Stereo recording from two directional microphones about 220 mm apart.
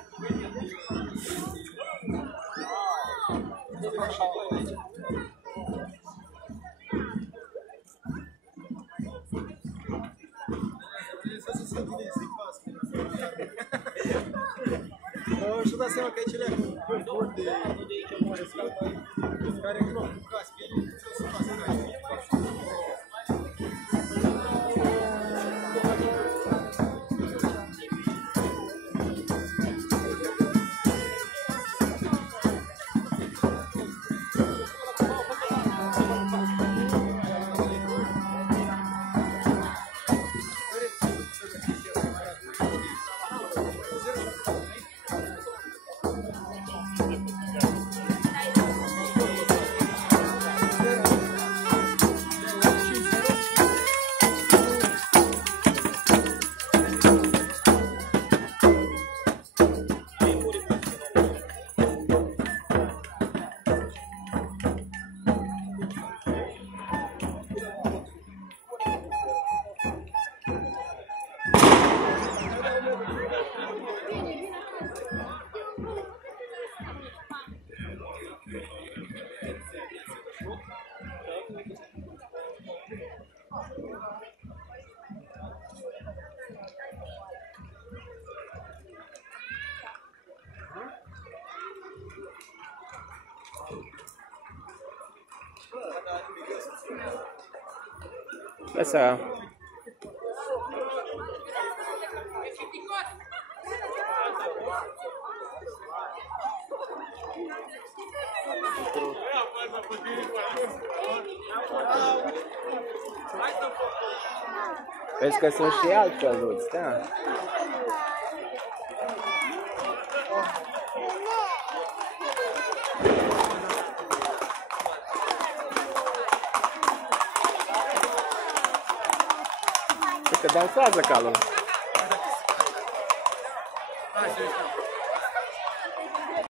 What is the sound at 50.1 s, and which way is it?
Music, 30° right (ahead or behind).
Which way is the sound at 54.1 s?
35° right (ahead or behind).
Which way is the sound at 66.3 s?
45° right (ahead or behind).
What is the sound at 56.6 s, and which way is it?
Music, 60° right (ahead or behind).